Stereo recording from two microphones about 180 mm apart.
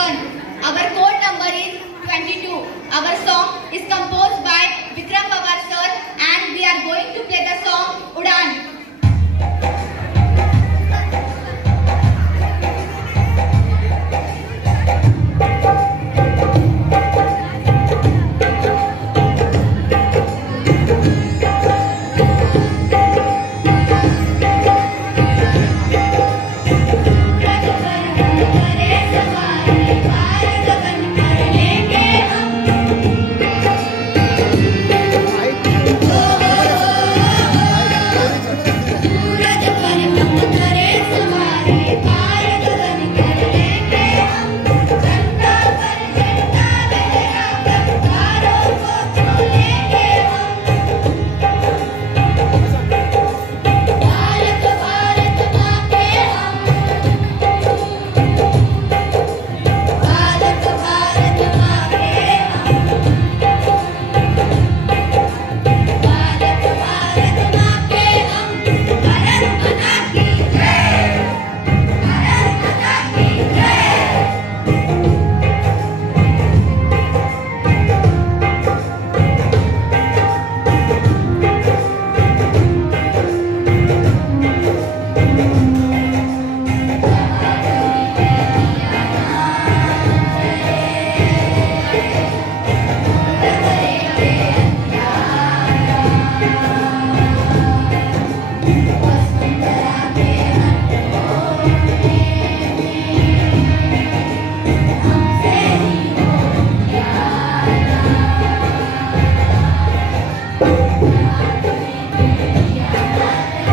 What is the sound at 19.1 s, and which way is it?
Music, 45° left (ahead or behind).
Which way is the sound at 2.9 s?
30° left (ahead or behind).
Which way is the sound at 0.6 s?
35° left (ahead or behind).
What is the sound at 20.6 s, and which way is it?
Music, 55° left (ahead or behind).